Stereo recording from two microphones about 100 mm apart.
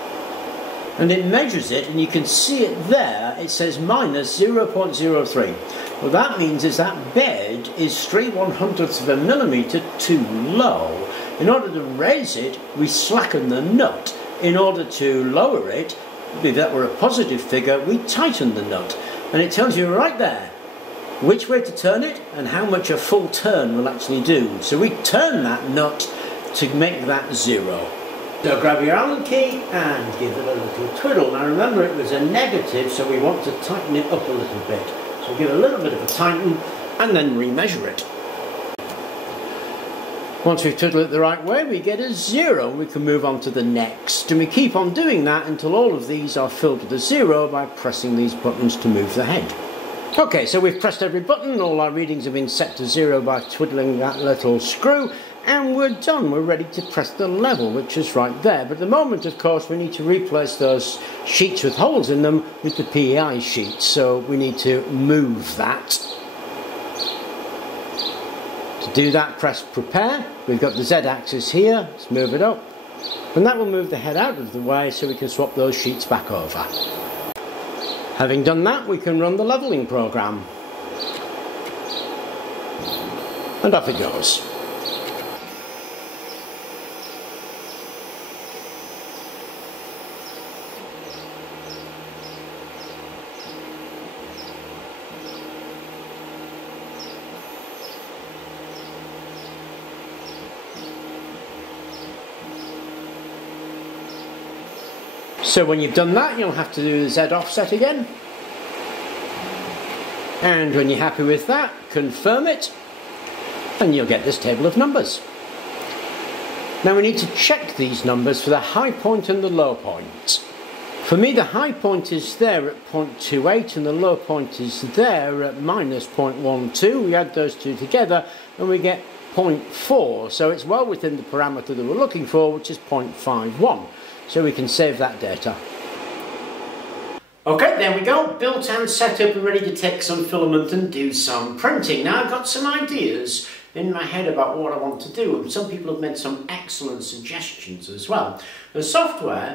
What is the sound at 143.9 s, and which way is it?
Speech, 5° right (ahead or behind).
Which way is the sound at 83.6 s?
40° left (ahead or behind).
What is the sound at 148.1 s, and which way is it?
Speech, 15° right (ahead or behind).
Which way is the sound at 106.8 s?
45° left (ahead or behind).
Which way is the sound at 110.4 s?
50° left (ahead or behind).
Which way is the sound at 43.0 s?
40° left (ahead or behind).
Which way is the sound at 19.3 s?
35° left (ahead or behind).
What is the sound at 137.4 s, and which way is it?
Speech, 5° right (ahead or behind).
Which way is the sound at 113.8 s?
50° left (ahead or behind).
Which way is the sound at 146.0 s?
5° right (ahead or behind).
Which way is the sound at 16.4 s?
35° left (ahead or behind).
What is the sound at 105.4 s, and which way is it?
Speech, 50° left (ahead or behind).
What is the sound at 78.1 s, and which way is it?
Speech, 45° left (ahead or behind).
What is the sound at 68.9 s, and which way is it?
Speech, 45° left (ahead or behind).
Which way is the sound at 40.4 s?
40° left (ahead or behind).